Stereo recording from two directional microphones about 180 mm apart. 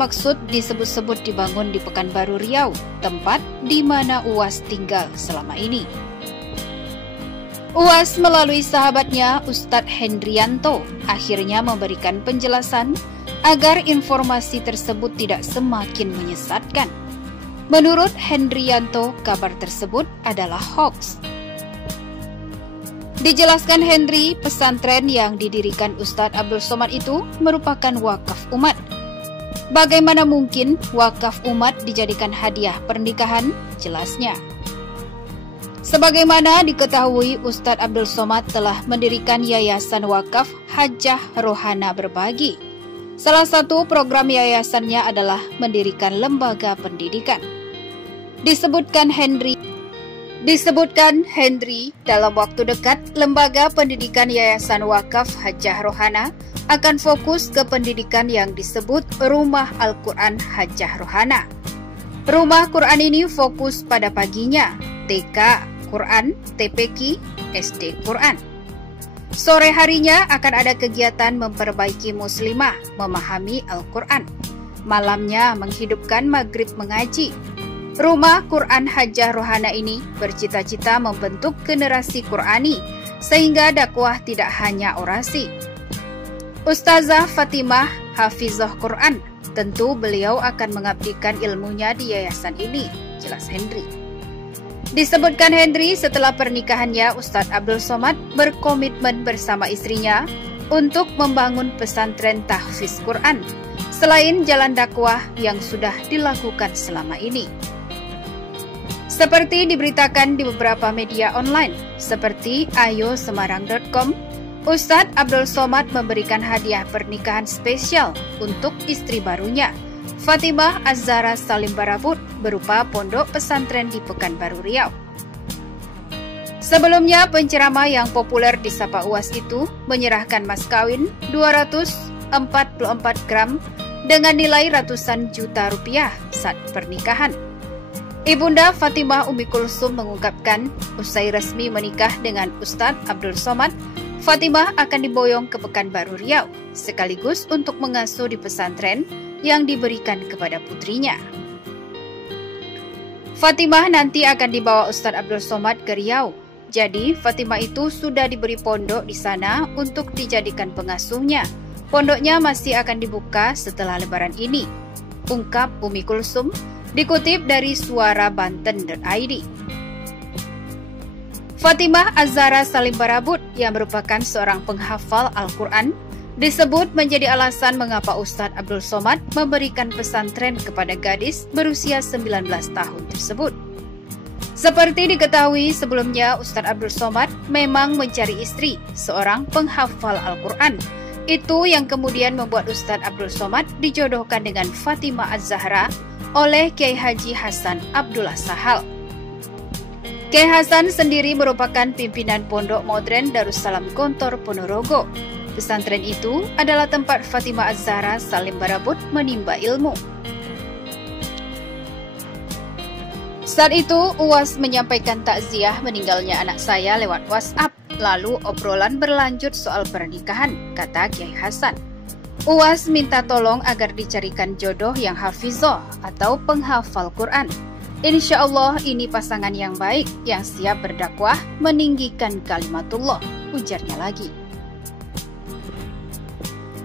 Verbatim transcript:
Maksud disebut-sebut dibangun di Pekanbaru Riau, tempat di mana U A S tinggal selama ini. U A S melalui sahabatnya Ustadz Hendrianto akhirnya memberikan penjelasan agar informasi tersebut tidak semakin menyesatkan. Menurut Hendrianto, kabar tersebut adalah hoax. Dijelaskan Henry, pesantren yang didirikan Ustadz Abdul Somad itu merupakan wakaf umat. Bagaimana mungkin wakaf umat dijadikan hadiah pernikahan? Jelasnya. Sebagaimana diketahui, Ustadz Abdul Somad telah mendirikan Yayasan Wakaf Hajah Rohana Berbagi. Salah satu program yayasannya adalah mendirikan lembaga pendidikan. Disebutkan Henry, disebutkan Henry, dalam waktu dekat, lembaga pendidikan Yayasan Wakaf Hajah Rohana akan fokus ke pendidikan yang disebut Rumah Al-Quran Hajah Rohana. Rumah Quran ini fokus pada paginya, T K Quran, T P Q, S D Quran. Sore harinya akan ada kegiatan memperbaiki muslimah, memahami Al-Quran. Malamnya menghidupkan maghrib mengaji. Rumah Quran Hajah Rohana ini bercita-cita membentuk generasi Qurani, sehingga dakwah tidak hanya orasi. Ustazah Fatimah Hafizah Quran, tentu beliau akan mengabdikan ilmunya di yayasan ini, jelas Henry. Disebutkan Henry, setelah pernikahannya Ustadz Abdul Somad berkomitmen bersama istrinya untuk membangun pesantren tahfiz Quran, selain jalan dakwah yang sudah dilakukan selama ini. Seperti diberitakan di beberapa media online, seperti ayo semarang dot com, Ustadz Abdul Somad memberikan hadiah pernikahan spesial untuk istri barunya, Fatimah Az-Zahra Salim Barabut, berupa pondok pesantren di Pekanbaru Riau. Sebelumnya, penceramah yang populer disapa U A S itu menyerahkan mas kawin dua ratus empat puluh empat gram dengan nilai ratusan juta rupiah saat pernikahan. Ibunda Fatimah Umi Kulsum mengungkapkan, usai resmi menikah dengan Ustadz Abdul Somad, Fatimah akan diboyong ke Pekanbaru Riau, sekaligus untuk mengasuh di pesantren yang diberikan kepada putrinya. Fatimah nanti akan dibawa Ustadz Abdul Somad ke Riau. Jadi, Fatimah itu sudah diberi pondok di sana untuk dijadikan pengasuhnya. Pondoknya masih akan dibuka setelah Lebaran ini, ungkap Umi Kulsum, dikutip dari suara banten dot i d. Fatimah Az-Zahra Salim Barabut, yang merupakan seorang penghafal Al-Quran, disebut menjadi alasan mengapa Ustadz Abdul Somad memberikan pesantren kepada gadis berusia sembilan belas tahun tersebut. Seperti diketahui sebelumnya, Ustadz Abdul Somad memang mencari istri, seorang penghafal Al-Quran. Itu yang kemudian membuat Ustadz Abdul Somad dijodohkan dengan Fatimah Az-Zahra oleh Kiai Haji Hasan Abdullah Sahal. Kiai Hasan sendiri merupakan pimpinan Pondok Modern Darussalam Gontor Ponorogo. Pesantren itu adalah tempat Fatimah Az-Zahra Salim Barabut menimba ilmu. Saat itu, U A S menyampaikan takziah meninggalnya anak saya lewat WhatsApp. Lalu obrolan berlanjut soal pernikahan, kata Kiai Hasan. U A S minta tolong agar dicarikan jodoh yang hafizah atau penghafal Quran. Insya Allah ini pasangan yang baik, yang siap berdakwah, meninggikan kalimatullah, ujarnya lagi.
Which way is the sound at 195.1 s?
15° left (ahead or behind).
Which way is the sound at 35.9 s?
25° left (ahead or behind).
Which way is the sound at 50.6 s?
25° left (ahead or behind).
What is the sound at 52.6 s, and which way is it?
A woman's voice, 25° left (ahead or behind).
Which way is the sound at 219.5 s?
20° left (ahead or behind).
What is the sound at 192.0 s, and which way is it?
A woman's voice, centre (ahead or behind).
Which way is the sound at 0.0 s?
25° left (ahead or behind).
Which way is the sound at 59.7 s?
25° left (ahead or behind).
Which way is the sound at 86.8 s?
20° left (ahead or behind).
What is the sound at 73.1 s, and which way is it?
Speech, 20° left (ahead or behind).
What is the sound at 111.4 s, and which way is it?
A woman's voice, 15° left (ahead or behind).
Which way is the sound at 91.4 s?
25° left (ahead or behind).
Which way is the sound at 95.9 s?
20° left (ahead or behind).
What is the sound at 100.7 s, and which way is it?
A woman's voice, centre (ahead or behind).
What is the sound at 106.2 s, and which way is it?
Speech, 20° left (ahead or behind).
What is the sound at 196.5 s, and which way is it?
A woman's voice, centre (ahead or behind).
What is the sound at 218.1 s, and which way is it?
A woman's voice, 20° left (ahead or behind).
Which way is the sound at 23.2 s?
25° left (ahead or behind).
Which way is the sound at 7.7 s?
25° left (ahead or behind).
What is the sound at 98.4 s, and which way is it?
Speech, 20° left (ahead or behind).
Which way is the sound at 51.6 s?
20° right (ahead or behind).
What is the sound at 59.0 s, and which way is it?
A woman's voice, 25° left (ahead or behind).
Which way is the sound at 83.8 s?
25° left (ahead or behind).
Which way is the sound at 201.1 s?
Centre (ahead or behind).